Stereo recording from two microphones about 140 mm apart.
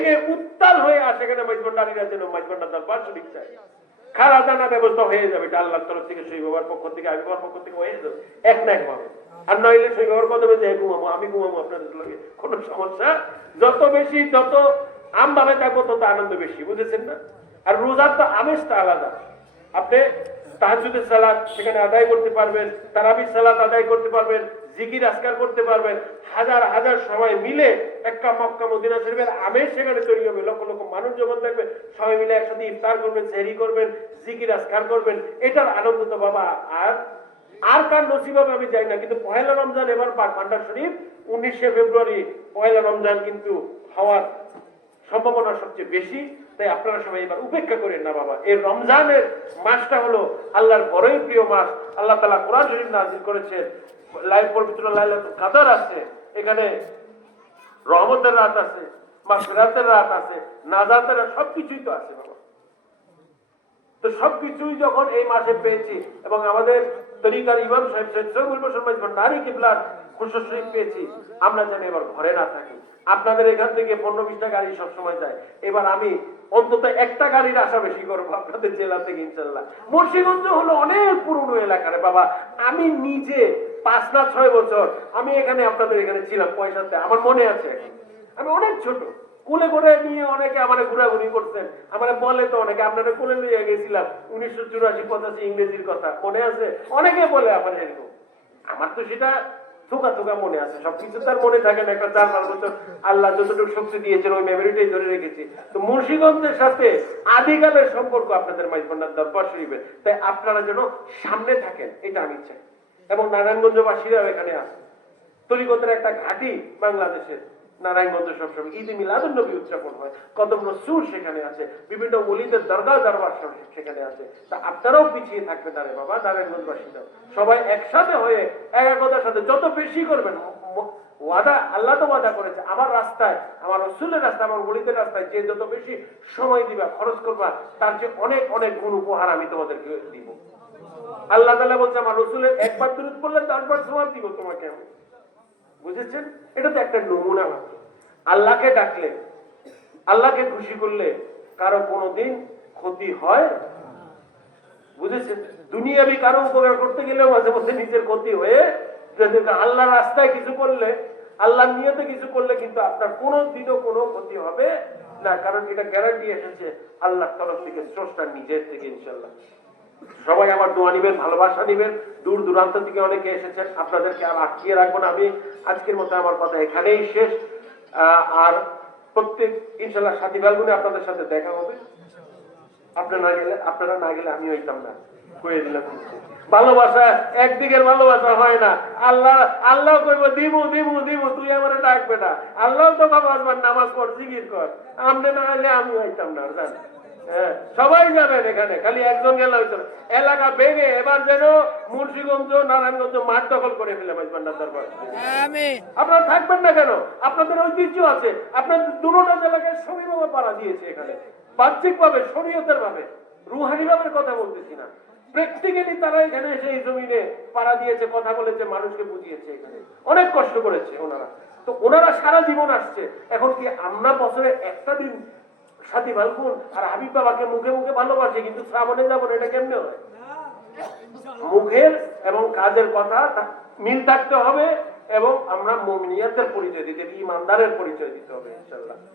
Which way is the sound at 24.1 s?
50° left (ahead or behind).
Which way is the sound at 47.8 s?
50° left (ahead or behind).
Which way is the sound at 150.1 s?
45° left (ahead or behind).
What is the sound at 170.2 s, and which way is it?
A man's voice, 40° left (ahead or behind).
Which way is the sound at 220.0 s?
40° left (ahead or behind).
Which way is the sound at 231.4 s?
45° left (ahead or behind).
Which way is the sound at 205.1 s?
60° left (ahead or behind).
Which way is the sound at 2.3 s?
55° left (ahead or behind).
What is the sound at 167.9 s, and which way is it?
A man's voice, 40° left (ahead or behind).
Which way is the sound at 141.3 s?
40° left (ahead or behind).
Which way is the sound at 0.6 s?
50° left (ahead or behind).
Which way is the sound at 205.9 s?
45° left (ahead or behind).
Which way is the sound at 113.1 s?
45° left (ahead or behind).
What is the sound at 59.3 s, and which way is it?
A man's voice, 45° left (ahead or behind).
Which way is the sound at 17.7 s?
55° left (ahead or behind).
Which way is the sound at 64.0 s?
40° left (ahead or behind).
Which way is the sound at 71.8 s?
40° left (ahead or behind).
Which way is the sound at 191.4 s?
45° left (ahead or behind).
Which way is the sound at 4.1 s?
50° left (ahead or behind).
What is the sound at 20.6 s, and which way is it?
Speech, 50° left (ahead or behind).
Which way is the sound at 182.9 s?
40° left (ahead or behind).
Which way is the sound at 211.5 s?
40° left (ahead or behind).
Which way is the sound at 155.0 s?
40° left (ahead or behind).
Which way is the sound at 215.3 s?
45° left (ahead or behind).